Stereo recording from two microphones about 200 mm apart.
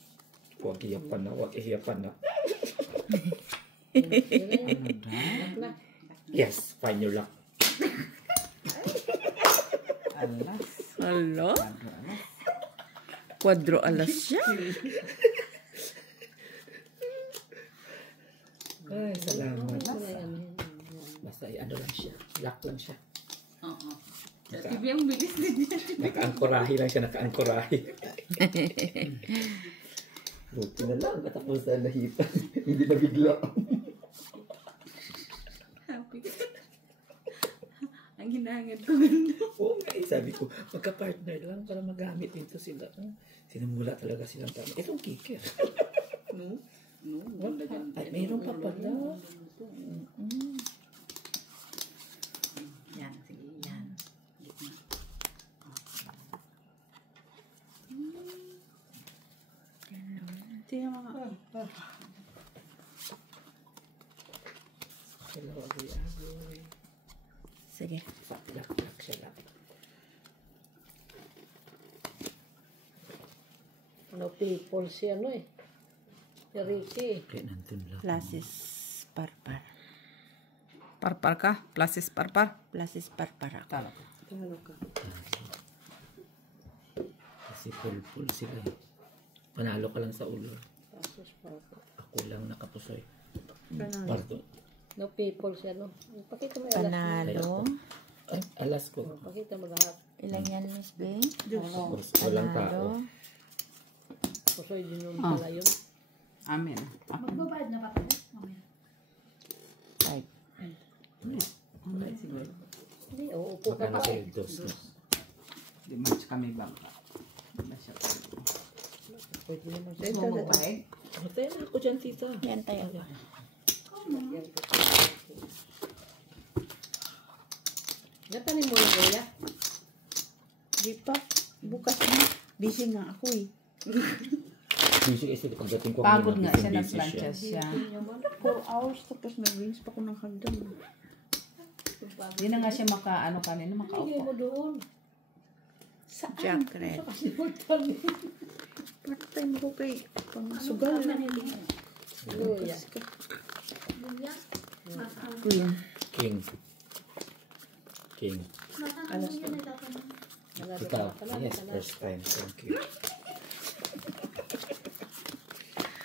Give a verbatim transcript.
Huwag iyapan na, huwag iyapan na. Yes, find your luck. Alas. Alo? Quadro alas siya. Ay, salamat. Basta ano lang siya. Luck lang siya. Oo. T V ang bilis din niya. Naka-angkorahi lang siya, naka-angkorahi. Buti na lang, katapos na nahipan. Hindi na bigla. Happy ka. Ang hinangad ko. Oo nga eh, sabi ko, magka-partner lang para magamit dito sila. Sinamula talaga silang tama. Itong kicker. No? No? Ay, mayroon pa pala. Mm-hmm. Yan, sige, yan. Tingnan mo nga. Hello, agoy-agoy. Sige. Lak-lak siya lang. Ano, people siya, ano eh. Ricky. Plasis parpar. Parpar ka? Plasis parpar? Plasis parpar. Tala ko. Tala ka. Kasi pulpul sila eh. Panalo ka lang sa ulo. Ako lang nakapusoy. Parto. No people siya, no? Pakita mo yung panalo. Ay, alas ko. Pakita mo lahat. Ilang yan, Miss B? Walang tao. Pusoy din yung pala yun. Amen. Magbabayad na ba tayo? Amen. Ay. Ay, siguro. Hindi, uupo ka pa. Hindi mo kami bangka. Hindi siya. Pwede naman siya. Ito na tayo. Matay na ako dyan, tita. Yan tayo. Natanin mo yung gaya? Di pa. Bukas na. Busy nga ako eh. Busy kasi pagdating ko. Pagod nga siya, nag-plancha siya. four hours tapos nag-rings pa ko ng hagdan. Hindi na nga siya maka-ano kanina, maka-opo. Hindi mo doon. Saan? Jack Red. Part-time ko kay pang-sugal na nila. Kuya. Kuya. King. King. Alas ko. Ikaw. Yes, first time. Thank you.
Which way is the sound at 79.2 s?
65° right (ahead or behind).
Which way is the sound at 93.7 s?
Centre (ahead or behind).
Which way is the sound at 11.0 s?
60° right (ahead or behind).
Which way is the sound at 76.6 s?
20° right (ahead or behind).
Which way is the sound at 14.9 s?
35° right (ahead or behind).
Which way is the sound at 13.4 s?
60° right (ahead or behind).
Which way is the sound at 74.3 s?
20° right (ahead or behind).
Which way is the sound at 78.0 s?
65° right (ahead or behind).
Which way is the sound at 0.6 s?
30° right (ahead or behind).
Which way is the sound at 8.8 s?
35° right (ahead or behind).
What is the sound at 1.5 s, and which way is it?
Laughter, 35° right (ahead or behind).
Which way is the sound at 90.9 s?
20° right (ahead or behind).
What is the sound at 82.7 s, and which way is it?
Speech, 65° right (ahead or behind).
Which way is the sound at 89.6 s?
35° right (ahead or behind).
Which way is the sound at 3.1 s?
60° right (ahead or behind).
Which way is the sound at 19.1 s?
Centre (ahead or behind).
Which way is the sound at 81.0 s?
60° left (ahead or behind).